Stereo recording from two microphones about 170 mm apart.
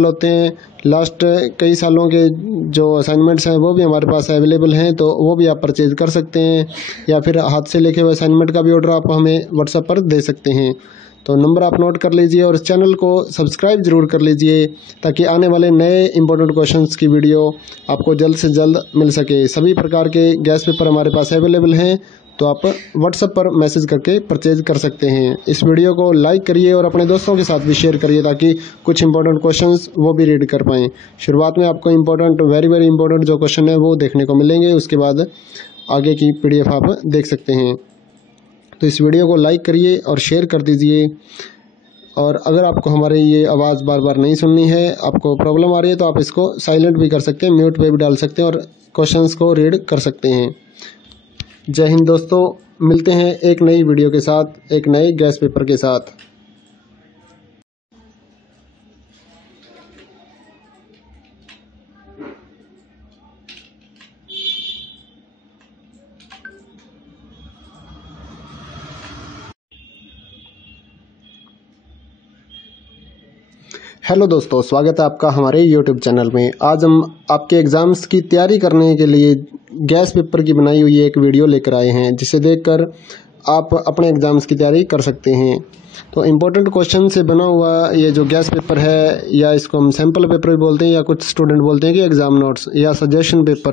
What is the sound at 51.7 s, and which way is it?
Speech, 25° left (ahead or behind).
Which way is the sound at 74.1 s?
30° left (ahead or behind).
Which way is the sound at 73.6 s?
15° left (ahead or behind).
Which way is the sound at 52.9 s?
30° left (ahead or behind).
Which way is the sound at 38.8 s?
40° left (ahead or behind).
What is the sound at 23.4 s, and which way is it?
A man's voice, 40° left (ahead or behind).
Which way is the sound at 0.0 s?
45° left (ahead or behind).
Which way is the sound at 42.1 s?
50° left (ahead or behind).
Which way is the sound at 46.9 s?
45° left (ahead or behind).